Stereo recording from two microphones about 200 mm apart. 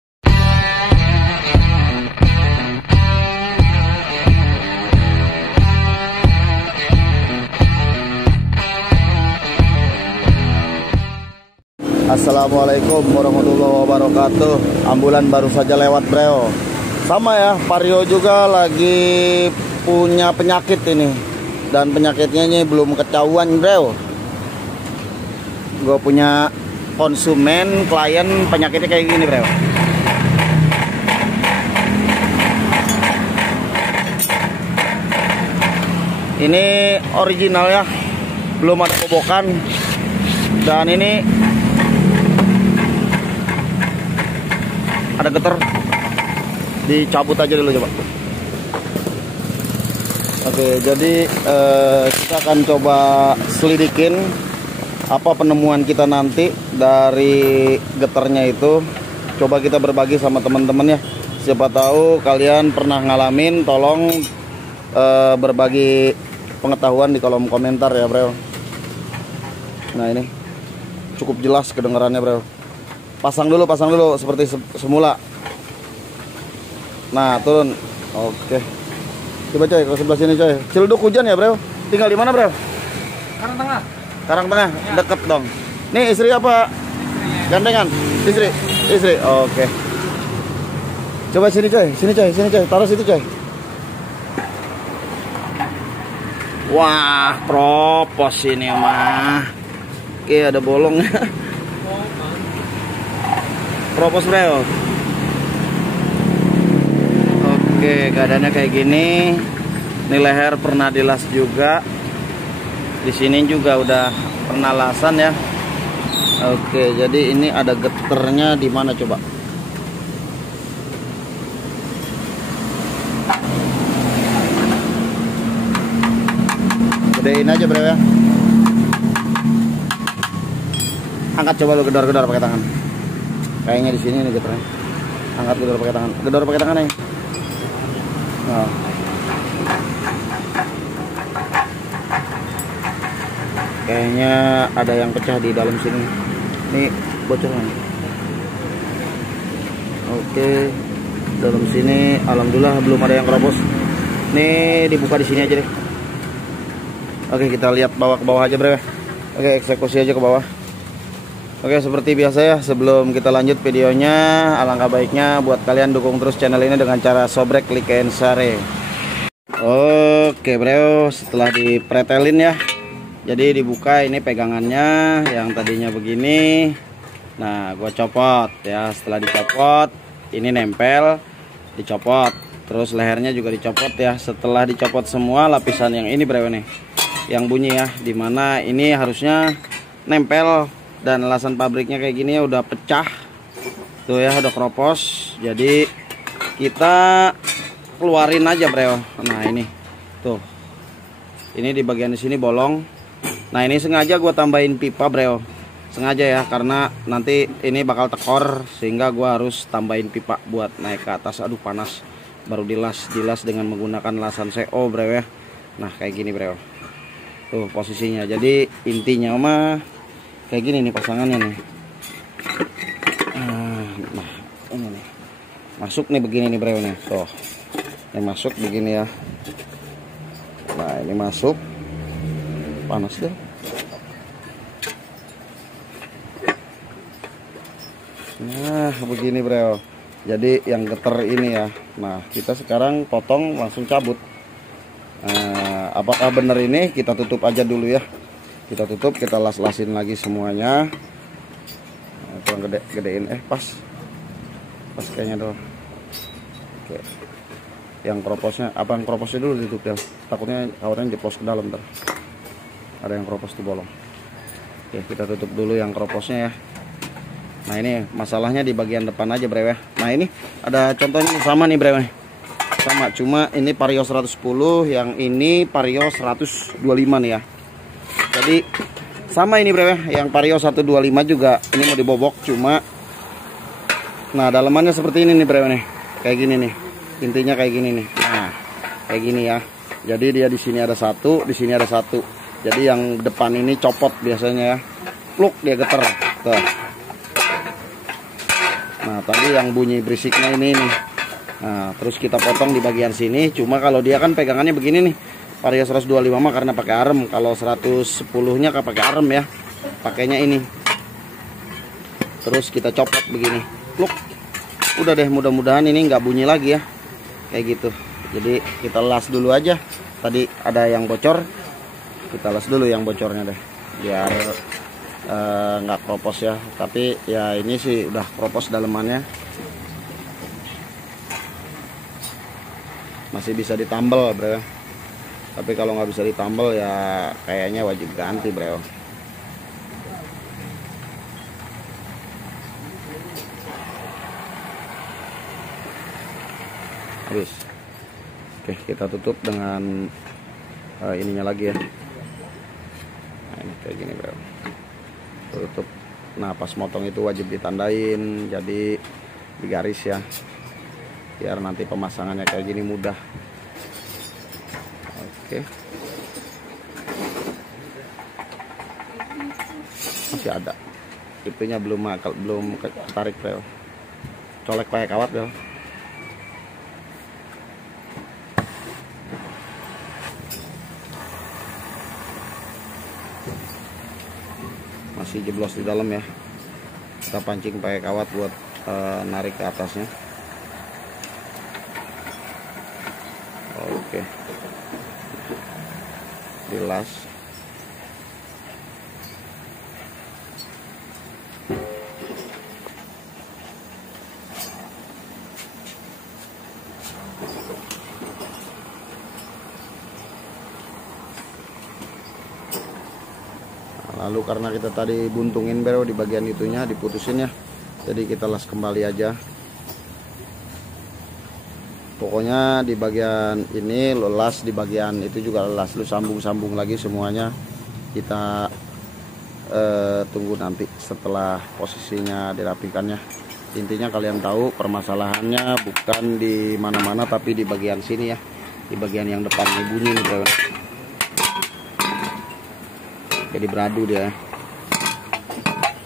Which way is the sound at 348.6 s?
10° right (ahead or behind).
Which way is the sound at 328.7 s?
15° right (ahead or behind).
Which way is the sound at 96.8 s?
5° right (ahead or behind).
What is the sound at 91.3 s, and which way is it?
Speech, 5° left (ahead or behind).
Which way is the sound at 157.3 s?
10° right (ahead or behind).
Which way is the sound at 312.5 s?
Centre (ahead or behind).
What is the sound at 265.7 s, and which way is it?
Speech, 5° right (ahead or behind).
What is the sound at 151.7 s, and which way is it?
Speech, 10° right (ahead or behind).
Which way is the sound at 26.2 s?
10° left (ahead or behind).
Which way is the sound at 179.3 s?
10° left (ahead or behind).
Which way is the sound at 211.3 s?
Centre (ahead or behind).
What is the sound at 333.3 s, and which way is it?
Speech, centre (ahead or behind).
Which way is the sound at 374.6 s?
5° right (ahead or behind).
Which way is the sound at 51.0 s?
5° right (ahead or behind).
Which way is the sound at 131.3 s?
20° right (ahead or behind).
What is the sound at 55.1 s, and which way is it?
Speech, 5° right (ahead or behind).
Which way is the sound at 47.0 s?
10° right (ahead or behind).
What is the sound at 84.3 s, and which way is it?
Speech, 5° left (ahead or behind).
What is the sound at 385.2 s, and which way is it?
Speech, centre (ahead or behind).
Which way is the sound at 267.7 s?
Centre (ahead or behind).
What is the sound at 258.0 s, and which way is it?
Speech, 10° right (ahead or behind).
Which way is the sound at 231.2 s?
15° right (ahead or behind).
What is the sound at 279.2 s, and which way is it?
Speech, 10° right (ahead or behind).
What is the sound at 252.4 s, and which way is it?
Speech, 10° right (ahead or behind).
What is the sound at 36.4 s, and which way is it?
Speech, 10° right (ahead or behind).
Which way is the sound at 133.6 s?
10° right (ahead or behind).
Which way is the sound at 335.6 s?
5° right (ahead or behind).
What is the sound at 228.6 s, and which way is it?
Speech, 5° right (ahead or behind).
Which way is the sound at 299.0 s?
Centre (ahead or behind).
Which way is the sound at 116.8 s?
5° right (ahead or behind).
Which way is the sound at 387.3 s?
5° right (ahead or behind).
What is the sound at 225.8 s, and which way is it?
Speech, 10° right (ahead or behind).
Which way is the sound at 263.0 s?
10° right (ahead or behind).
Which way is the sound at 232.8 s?
10° right (ahead or behind).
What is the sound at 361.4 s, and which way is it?
Speech, 5° right (ahead or behind).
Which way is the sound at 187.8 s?
Centre (ahead or behind).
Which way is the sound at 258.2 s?
10° right (ahead or behind).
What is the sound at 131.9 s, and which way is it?
Speech, 5° right (ahead or behind).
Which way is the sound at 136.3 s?
10° right (ahead or behind).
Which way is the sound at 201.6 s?
Centre (ahead or behind).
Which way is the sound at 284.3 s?
10° right (ahead or behind).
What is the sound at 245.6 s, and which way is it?
Speech, 10° right (ahead or behind).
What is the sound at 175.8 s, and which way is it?
Speech, centre (ahead or behind).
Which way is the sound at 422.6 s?
5° right (ahead or behind).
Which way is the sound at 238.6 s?
10° right (ahead or behind).